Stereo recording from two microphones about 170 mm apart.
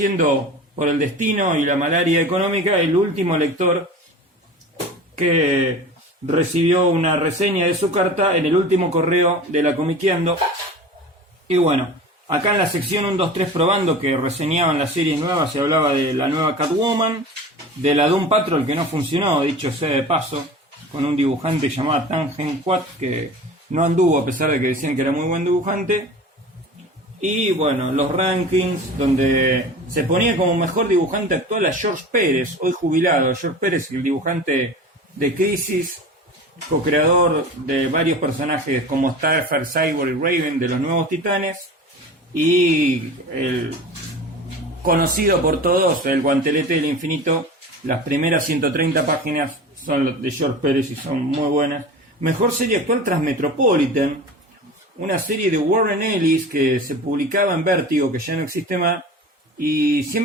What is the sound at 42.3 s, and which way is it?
Speech, 50° right (ahead or behind).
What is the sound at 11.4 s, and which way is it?
Speech, 40° right (ahead or behind).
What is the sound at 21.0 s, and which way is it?
A man's voice, 35° right (ahead or behind).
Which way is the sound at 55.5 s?
55° right (ahead or behind).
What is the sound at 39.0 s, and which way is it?
Speech, 60° right (ahead or behind).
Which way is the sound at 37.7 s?
50° right (ahead or behind).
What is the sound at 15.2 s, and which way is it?
A man's voice, 25° right (ahead or behind).